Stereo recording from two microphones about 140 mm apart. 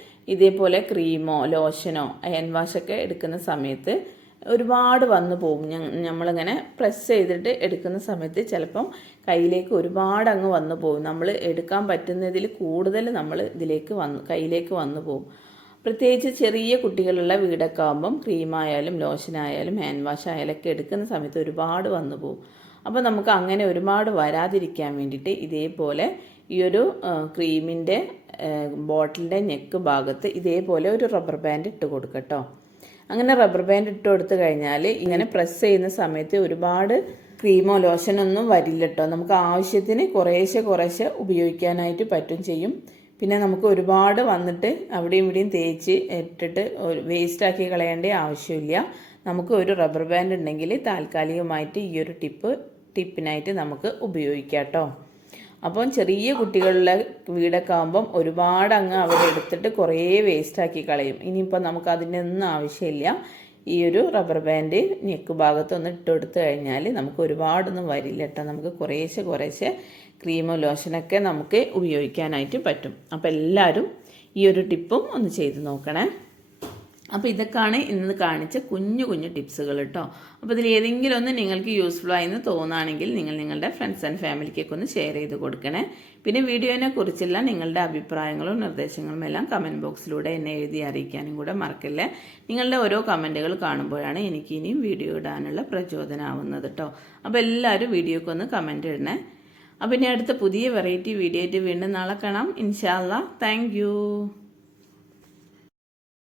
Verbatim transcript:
ഇതേപോലെ ക്രീമോ ലോഷനോ ഹാൻഡ് വാഷൊക്കെ എടുക്കുന്ന സമയത്ത് ഒരുപാട് വന്നു പോകും. നമ്മളിങ്ങനെ പ്രസ് ചെയ്തിട്ട് എടുക്കുന്ന സമയത്ത് ചിലപ്പം കയ്യിലേക്ക് ഒരുപാട് അങ്ങ് വന്നു പോകും. നമ്മൾ എടുക്കാൻ പറ്റുന്നതിൽ കൂടുതൽ നമ്മൾ ഇതിലേക്ക് വന്ന് കയ്യിലേക്ക് വന്നു പോകും. പ്രത്യേകിച്ച് ചെറിയ കുട്ടികളുള്ള വീടൊക്കെ ആകുമ്പം ക്രീമായാലും ലോഷനായാലും ഹാൻഡ് വാഷ് ആയാലും ഒക്കെ എടുക്കുന്ന സമയത്ത് ഒരുപാട് വന്നു പോകും. അപ്പോൾ നമുക്ക് അങ്ങനെ ഒരുപാട് വരാതിരിക്കാൻ വേണ്ടിയിട്ട് ഇതേപോലെ ഈ ഒരു ക്രീമിൻ്റെ ബോട്ടിലിൻ്റെ നെക്ക് ഭാഗത്ത് ഇതേപോലെ ഒരു റബ്ബർ ബാൻഡ് ഇട്ട് കൊടുക്കട്ടോ. അങ്ങനെ റബ്ബർ ബാൻഡ് ഇട്ട് കൊടുത്തു കഴിഞ്ഞാൽ ഇങ്ങനെ പ്രസ് ചെയ്യുന്ന സമയത്ത് ഒരുപാട് ക്രീമോ ലോഷനൊന്നും വരില്ല കേട്ടോ. നമുക്ക് ആവശ്യത്തിന് കുറേശ്ശെ കുറേശ്ശെ ഉപയോഗിക്കാനായിട്ട് പറ്റും ചെയ്യും. പിന്നെ നമുക്ക് ഒരുപാട് വന്നിട്ട് അവിടെയും ഇവിടെയും തേച്ച് ഇട്ടിട്ട് വേസ്റ്റാക്കി കളയേണ്ട ആവശ്യമില്ല. നമുക്ക് ഒരു റബ്ബർ ബാൻഡ് ഉണ്ടെങ്കിൽ താൽക്കാലികമായിട്ട് ഈ ഒരു ടിപ്പ് ടിപ്പിനായിട്ട് നമുക്ക് ഉപയോഗിക്കാം കേട്ടോ. അപ്പം ചെറിയ കുട്ടികളുടെ വീടൊക്കെ ആകുമ്പം ഒരുപാട് അങ്ങ് അവിടെ എടുത്തിട്ട് കുറേ വേസ്റ്റാക്കി കളയും. ഇനിയിപ്പോൾ നമുക്ക് അതിനൊന്നും ആവശ്യമില്ല. ഈ ഒരു റബ്ബർ ബാൻഡ് നെക്ക് ഭാഗത്തൊന്ന് ഇട്ട് കൊടുത്തു കഴിഞ്ഞാൽ നമുക്ക് ഒരുപാടൊന്നും വരില്ല കേട്ടോ. നമുക്ക് കുറേശ്ശെ കുറേശ്ശെ ക്രീമോ ലോഷനൊക്കെ നമുക്ക് ഉപയോഗിക്കാനായിട്ട് പറ്റും. അപ്പോൾ എല്ലാവരും ഈ ഒരു ടിപ്പും ഒന്ന് ചെയ്ത് നോക്കണേ. അപ്പോൾ ഇതൊക്കെയാണ് ഇന്ന് കാണിച്ച കുഞ്ഞു കുഞ്ഞു ടിപ്സുകൾ കേട്ടോ. അപ്പോൾ ഇതിൽ ഏതെങ്കിലും ഒന്ന് നിങ്ങൾക്ക് യൂസ്ഫുൾ ആയെന്ന് തോന്നുകയാണെങ്കിൽ നിങ്ങൾ നിങ്ങളുടെ ഫ്രണ്ട്സ് ആൻഡ് ഫാമിലിക്കൊക്കെ ഒന്ന് ഷെയർ ചെയ്ത് കൊടുക്കണേ. പിന്നെ വീഡിയോനെ കുറിച്ചുള്ള നിങ്ങളുടെ അഭിപ്രായങ്ങളും നിർദ്ദേശങ്ങളും എല്ലാം കമൻറ്റ് ബോക്സിലൂടെ എന്നെ എഴുതി അറിയിക്കാനും കൂടെ മറക്കല്ലേ. നിങ്ങളുടെ ഓരോ കമൻറ്റുകൾ കാണുമ്പോഴാണ് എനിക്ക് ഇനിയും വീഡിയോ ഇടാനുള്ള പ്രചോദനമാവുന്നത് കേട്ടോ. അപ്പോൾ എല്ലാവരും വീഡിയോക്ക് ഒന്ന് കമൻറ്റ് ഇടണേ. അപ്പോൾ ഇനി അടുത്ത പുതിയ വെറൈറ്റി വീഡിയോ ആയിട്ട് വീണ്ടും നാളെ കാണാം ഇൻഷാ അല്ലാഹ്. Thank you.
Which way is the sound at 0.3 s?
10° left (ahead or behind).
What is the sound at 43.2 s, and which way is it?
A woman's voice, 20° left (ahead or behind).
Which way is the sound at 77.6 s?
15° right (ahead or behind).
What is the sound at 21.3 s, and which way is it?
Speech, 15° left (ahead or behind).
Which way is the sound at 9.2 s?
15° left (ahead or behind).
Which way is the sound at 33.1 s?
20° left (ahead or behind).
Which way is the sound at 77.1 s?
25° right (ahead or behind).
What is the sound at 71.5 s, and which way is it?
Speech, 5° right (ahead or behind).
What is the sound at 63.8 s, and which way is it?
A woman's voice, 20° left (ahead or behind).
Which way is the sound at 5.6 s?
Centre (ahead or behind).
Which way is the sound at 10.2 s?
5° left (ahead or behind).